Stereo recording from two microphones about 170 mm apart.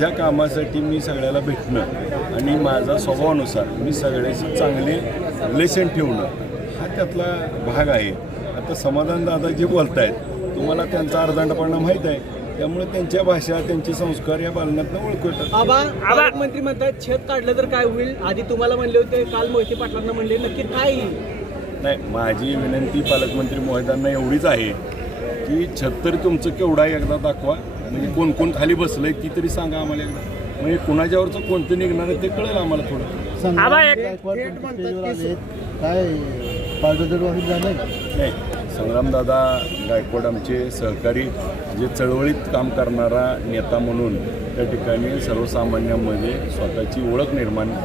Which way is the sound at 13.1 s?
30° left (ahead or behind).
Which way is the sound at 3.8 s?
30° left (ahead or behind).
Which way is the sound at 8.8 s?
30° left (ahead or behind).